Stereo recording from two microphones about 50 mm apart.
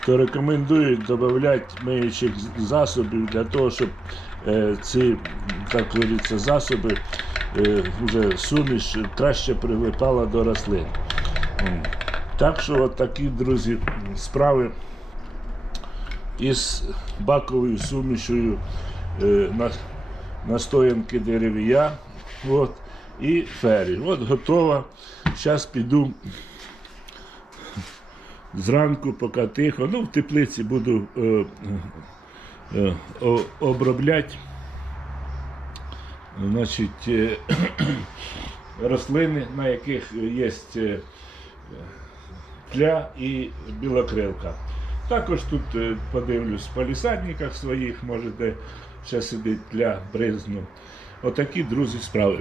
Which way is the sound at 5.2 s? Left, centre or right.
Centre.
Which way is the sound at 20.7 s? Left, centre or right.
Centre.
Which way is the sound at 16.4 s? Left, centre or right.
Centre.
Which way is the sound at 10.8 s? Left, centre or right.
Centre.